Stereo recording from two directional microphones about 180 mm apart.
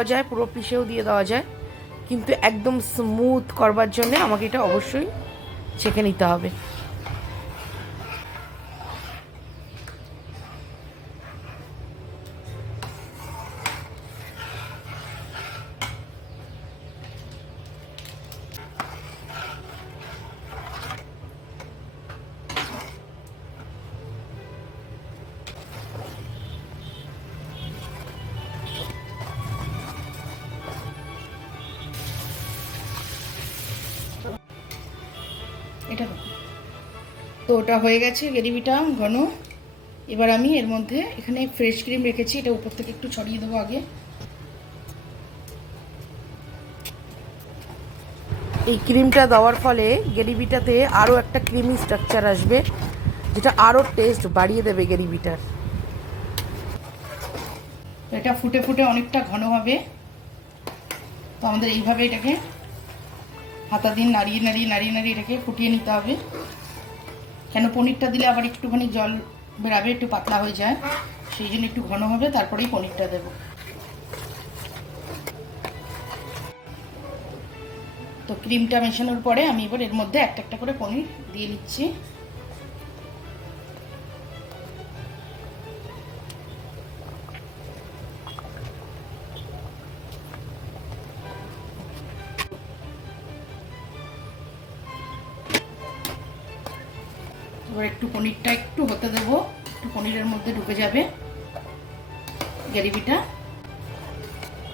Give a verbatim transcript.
যায়, পুরো পিষেও দিয়ে দেওয়া যায়, কিন্তু একদম স্মুথ করবার জন্য আমাকে এটা অবশ্যই ছেঁকে নিতে হবে। এটা তো ওটা হয়ে গেছে গ্রেভিটা ঘন। এবার আমি এর মধ্যে এখানে ফ্রেশ ক্রিম রেখেছি, এটা উপর থেকে একটু ছড়িয়ে দেবো আগে। এই ক্রিমটা দেওয়ার ফলে গ্রেভিটাতে আরও একটা ক্রিমি স্ট্রাকচার আসবে, যেটা আরও টেস্ট বাড়িয়ে দেবে গ্রেভিটার। এটা ফুটে ফুটে অনেকটা ঘন হবে, তো আমাদের এইভাবে এটাকে হাতা দিন নাড়িয়ে নাড়িয়ে নাড়িয়ে নাড়িয়ে এটাকে ফুটিয়ে নিতে হবে। কেন পনিরটা দিলে আবার একটুখানি জল বেরাবে, একটু পাতলা হয়ে যায়, সেই জন্য একটু ঘন হবে, তারপরেই পনিরটা দেব। তো ক্রিমটা মেশানোর পরে আমি এবার এর মধ্যে একটা একটা করে পনির দিয়ে নিচ্ছি। এবার একটু পনিরটা একটু হতে দেব, একটু পনিরের মধ্যে ঢুকে যাবে গ্রেভিটা।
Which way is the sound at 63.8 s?
50° left (ahead or behind).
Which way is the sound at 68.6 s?
40° left (ahead or behind).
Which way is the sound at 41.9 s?
55° left (ahead or behind).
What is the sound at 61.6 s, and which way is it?
A woman's voice, 55° left (ahead or behind).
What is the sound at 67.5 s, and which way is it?
A woman's voice, 55° left (ahead or behind).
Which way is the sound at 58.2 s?
55° left (ahead or behind).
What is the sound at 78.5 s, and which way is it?
A woman's voice, 45° left (ahead or behind).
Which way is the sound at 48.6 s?
15° right (ahead or behind).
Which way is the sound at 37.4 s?
55° left (ahead or behind).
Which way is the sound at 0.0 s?
5° right (ahead or behind).